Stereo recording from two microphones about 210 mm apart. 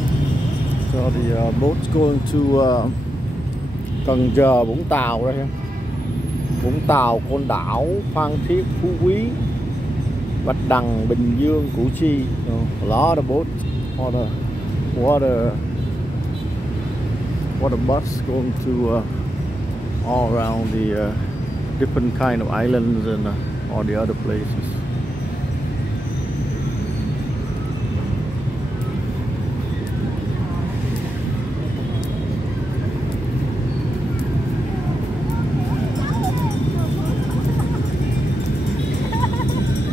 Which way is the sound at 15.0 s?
10° left (ahead or behind).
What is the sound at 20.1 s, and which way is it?
Speech, 10° left (ahead or behind).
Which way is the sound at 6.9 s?
10° left (ahead or behind).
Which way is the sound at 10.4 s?
10° left (ahead or behind).